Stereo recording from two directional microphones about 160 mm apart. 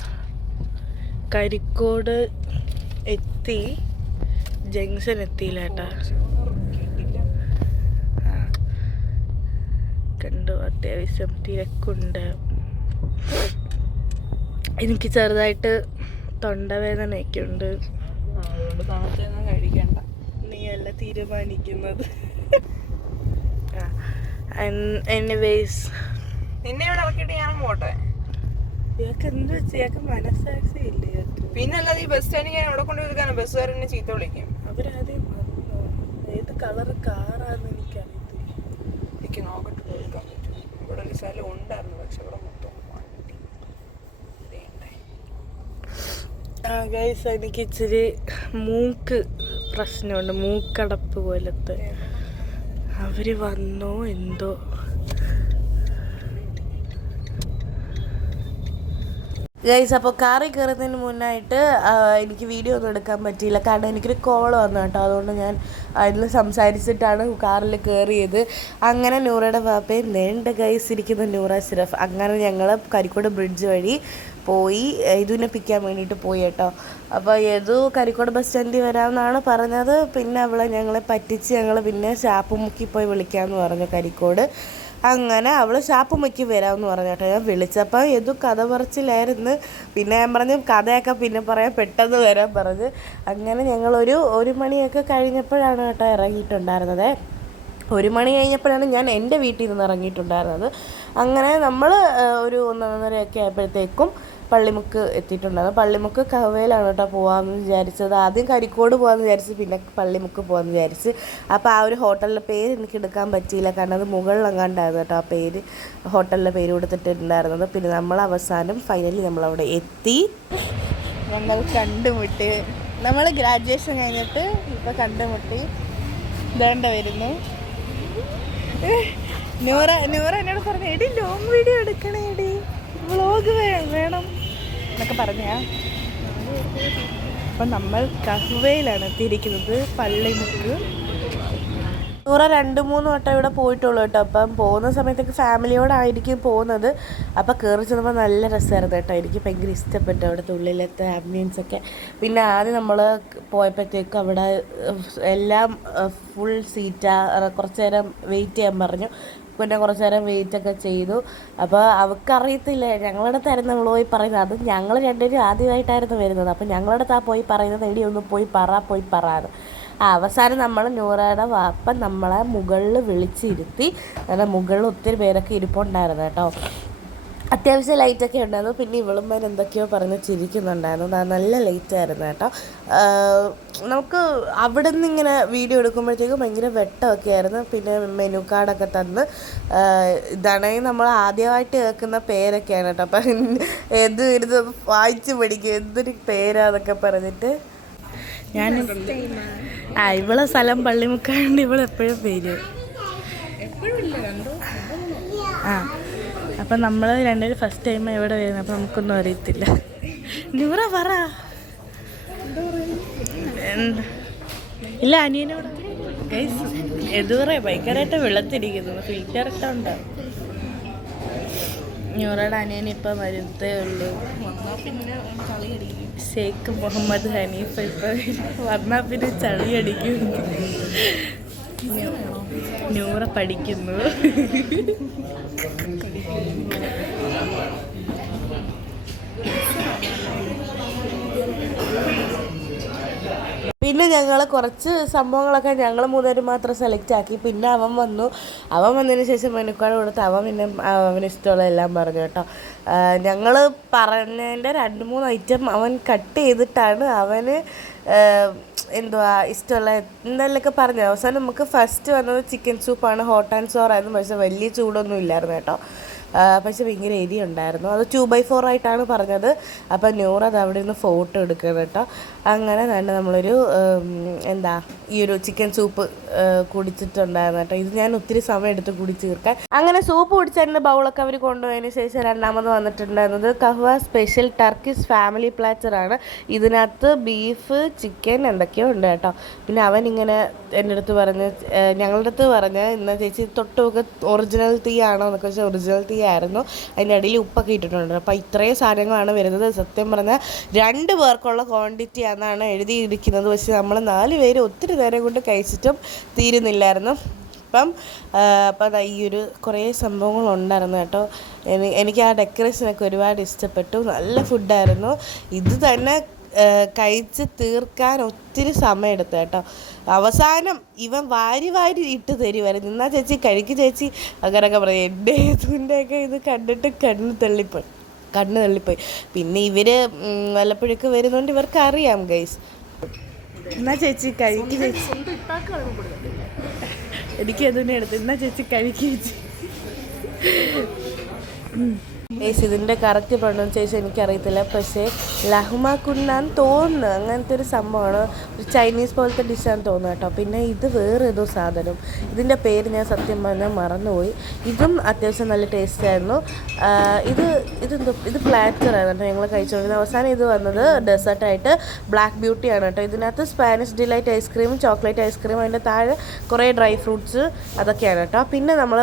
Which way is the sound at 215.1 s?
15° left (ahead or behind).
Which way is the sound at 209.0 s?
20° right (ahead or behind).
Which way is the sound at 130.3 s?
Centre (ahead or behind).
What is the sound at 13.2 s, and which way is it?
Gasp, 15° left (ahead or behind).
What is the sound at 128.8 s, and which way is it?
A woman's voice, 45° left (ahead or behind).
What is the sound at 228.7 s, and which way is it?
A woman's voice, 5° right (ahead or behind).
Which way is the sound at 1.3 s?
10° left (ahead or behind).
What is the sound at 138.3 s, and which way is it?
Speech, centre (ahead or behind).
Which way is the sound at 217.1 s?
5° right (ahead or behind).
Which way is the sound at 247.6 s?
35° right (ahead or behind).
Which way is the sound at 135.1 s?
5° left (ahead or behind).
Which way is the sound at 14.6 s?
15° left (ahead or behind).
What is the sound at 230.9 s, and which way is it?
Speech, 5° left (ahead or behind).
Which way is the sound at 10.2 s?
10° left (ahead or behind).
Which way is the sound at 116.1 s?
20° right (ahead or behind).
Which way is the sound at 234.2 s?
15° right (ahead or behind).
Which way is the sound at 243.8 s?
25° right (ahead or behind).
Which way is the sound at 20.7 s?
45° right (ahead or behind).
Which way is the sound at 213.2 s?
15° left (ahead or behind).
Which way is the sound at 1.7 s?
25° left (ahead or behind).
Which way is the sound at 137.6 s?
15° left (ahead or behind).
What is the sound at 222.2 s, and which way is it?
A woman's voice, 5° left (ahead or behind).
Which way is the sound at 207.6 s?
5° right (ahead or behind).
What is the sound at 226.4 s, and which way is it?
A woman's voice, centre (ahead or behind).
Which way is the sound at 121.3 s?
25° left (ahead or behind).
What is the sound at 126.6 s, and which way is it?
A woman's voice, 40° left (ahead or behind).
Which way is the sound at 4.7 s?
Centre (ahead or behind).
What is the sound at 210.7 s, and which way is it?
Speech, 15° left (ahead or behind).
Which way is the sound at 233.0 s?
10° left (ahead or behind).